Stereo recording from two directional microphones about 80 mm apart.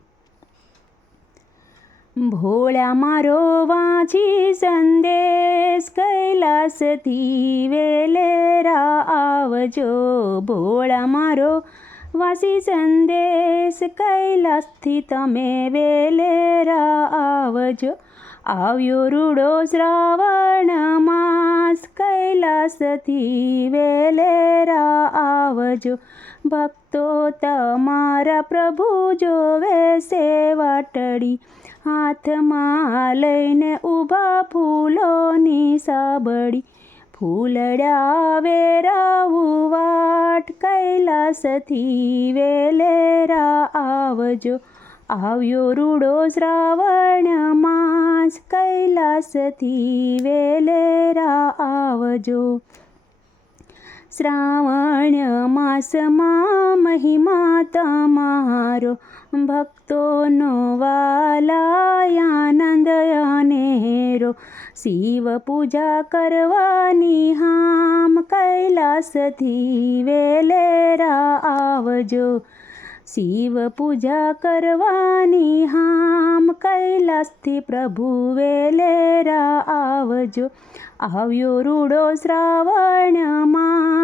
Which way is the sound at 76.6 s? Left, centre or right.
Left.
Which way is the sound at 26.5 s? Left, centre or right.
Left.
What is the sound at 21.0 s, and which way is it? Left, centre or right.
Female singing, left.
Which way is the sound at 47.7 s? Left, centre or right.
Left.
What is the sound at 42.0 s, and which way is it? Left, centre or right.
Music, left.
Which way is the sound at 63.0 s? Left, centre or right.
Left.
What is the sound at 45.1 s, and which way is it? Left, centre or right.
Speech, left.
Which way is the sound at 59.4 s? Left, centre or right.
Left.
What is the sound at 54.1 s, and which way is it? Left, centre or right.
Female singing, left.